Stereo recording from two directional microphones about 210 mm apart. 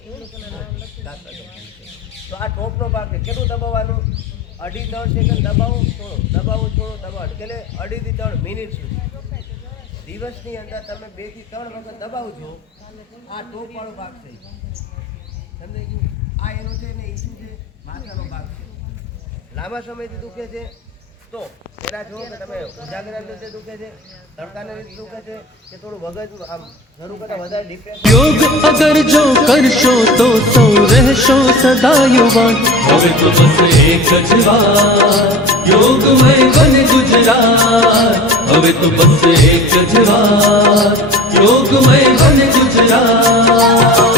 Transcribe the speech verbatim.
તો આ ટોપનો ભાગ છે, કેટલું દબાવવાનું? અઢી ત્રણ સેકન્ડ દબાવો, છોડો, દબાવો, છોડો, દબાવો, એટલે અઢીથી ત્રણ મિનિટ સુધી દિવસની અંદર તમે બે થી ત્રણ વખત દબાવજો. આ ટોપ વાળો ભાગ છે, સમજાઈ ગયું? આ એનો છે ને ઈસુ છે, માથાનો ભાગ છે, લાંબા સમયથી દુખે છે. તો પહેલાં જુઓ કે તમે ઉજાગરા રીતે દુખે છે, તડકાને રીતે દુખે છે, કે થોડું વગર આમ શરૂ કરતા વધારે ડિપ્રેશન. યોગ અગર જો કરશો તો સૌ રહેશો સદા યુવાન. હવે તો બસ એક જ વાત, યોગમય બને ગુજરાત. હવે તો બસ એક જ વાત, યોગમય બને ગુજરાત.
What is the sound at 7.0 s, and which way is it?
Speech, 10° left (ahead or behind).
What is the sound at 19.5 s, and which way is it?
A man's voice, 5° left (ahead or behind).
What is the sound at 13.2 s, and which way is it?
Speech, 30° left (ahead or behind).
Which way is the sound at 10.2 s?
10° left (ahead or behind).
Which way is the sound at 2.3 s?
15° left (ahead or behind).